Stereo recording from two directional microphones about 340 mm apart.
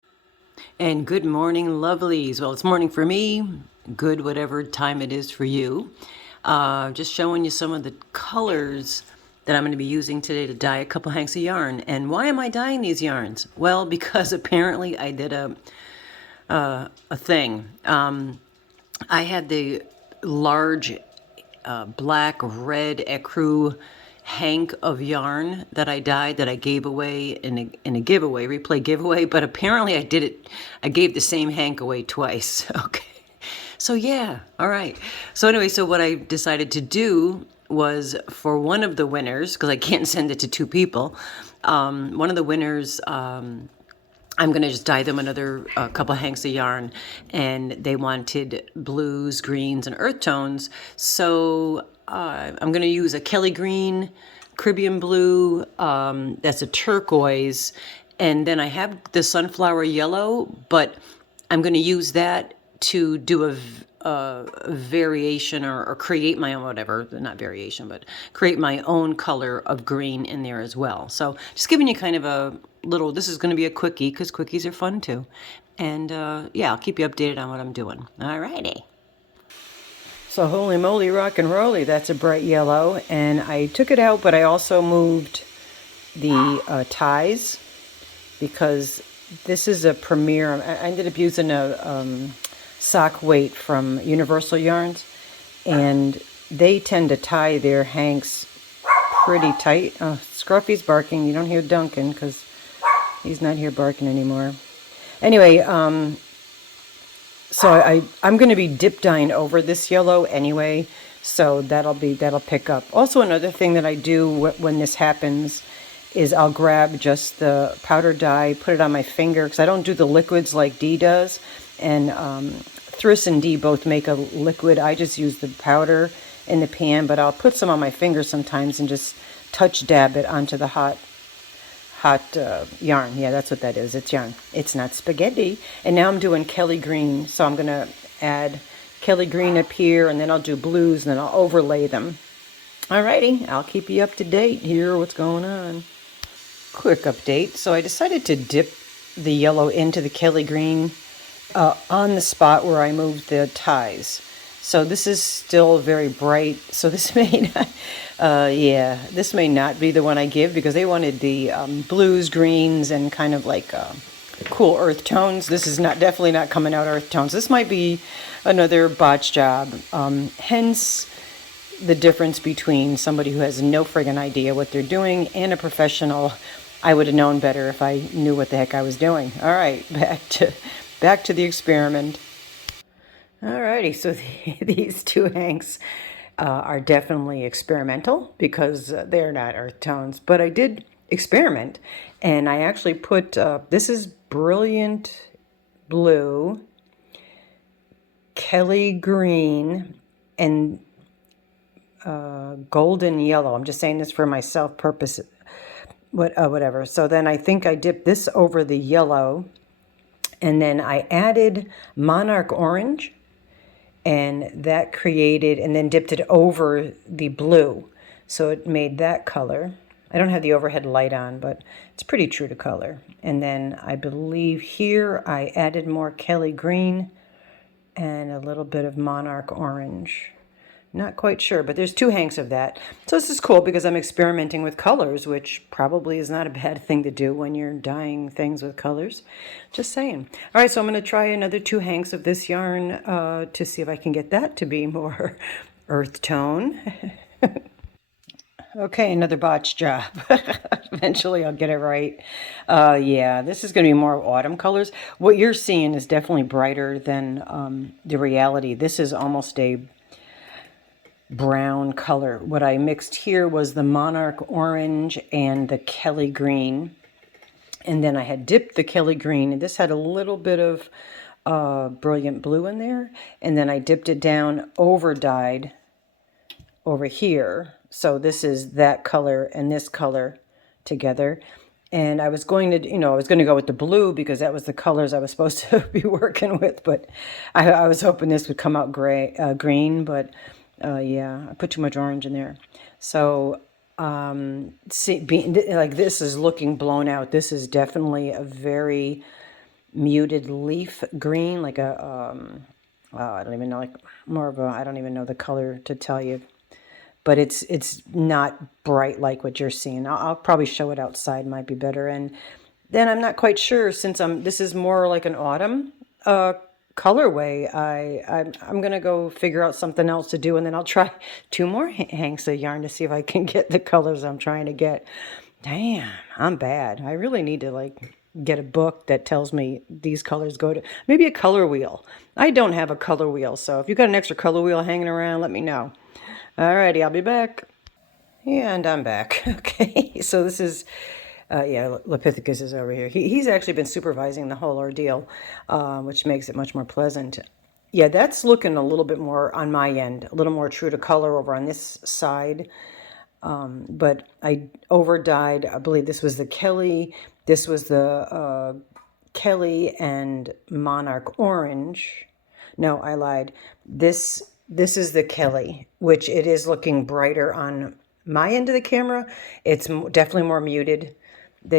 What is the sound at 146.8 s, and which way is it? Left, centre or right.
Speech, centre.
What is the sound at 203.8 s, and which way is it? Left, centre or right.
Speech, centre.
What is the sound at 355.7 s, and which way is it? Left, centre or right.
Speech, centre.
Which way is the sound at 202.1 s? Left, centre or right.
Left.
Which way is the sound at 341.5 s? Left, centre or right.
Centre.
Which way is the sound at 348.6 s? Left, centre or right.
Centre.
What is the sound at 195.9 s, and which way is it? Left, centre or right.
Speech, centre.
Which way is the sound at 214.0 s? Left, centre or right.
Centre.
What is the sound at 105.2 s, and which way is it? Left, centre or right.
Speech, centre.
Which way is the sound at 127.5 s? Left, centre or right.
Centre.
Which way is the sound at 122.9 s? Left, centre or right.
Centre.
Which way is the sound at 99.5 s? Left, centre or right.
Centre.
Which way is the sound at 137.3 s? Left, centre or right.
Centre.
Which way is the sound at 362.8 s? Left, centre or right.
Centre.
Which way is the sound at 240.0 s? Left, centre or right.
Centre.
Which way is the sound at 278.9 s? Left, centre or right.
Centre.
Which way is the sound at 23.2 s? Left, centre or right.
Centre.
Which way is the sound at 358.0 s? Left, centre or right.
Centre.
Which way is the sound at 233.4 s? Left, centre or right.
Centre.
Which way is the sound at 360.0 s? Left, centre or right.
Centre.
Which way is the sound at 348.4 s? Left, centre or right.
Left.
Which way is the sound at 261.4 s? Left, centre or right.
Centre.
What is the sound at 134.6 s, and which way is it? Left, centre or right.
Speech, centre.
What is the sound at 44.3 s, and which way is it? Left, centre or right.
Speech, centre.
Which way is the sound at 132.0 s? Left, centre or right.
Centre.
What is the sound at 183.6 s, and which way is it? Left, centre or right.
A woman's voice, centre.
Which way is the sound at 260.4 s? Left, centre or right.
Centre.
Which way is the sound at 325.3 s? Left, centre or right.
Centre.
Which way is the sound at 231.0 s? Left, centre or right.
Centre.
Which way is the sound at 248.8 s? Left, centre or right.
Centre.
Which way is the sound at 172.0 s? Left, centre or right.
Centre.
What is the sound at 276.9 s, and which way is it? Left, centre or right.
Speech, centre.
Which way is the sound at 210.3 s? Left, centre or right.
Centre.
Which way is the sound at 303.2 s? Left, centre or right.
Centre.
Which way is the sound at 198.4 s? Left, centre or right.
Centre.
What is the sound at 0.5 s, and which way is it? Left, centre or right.
Speech, centre.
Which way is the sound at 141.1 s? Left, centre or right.
Centre.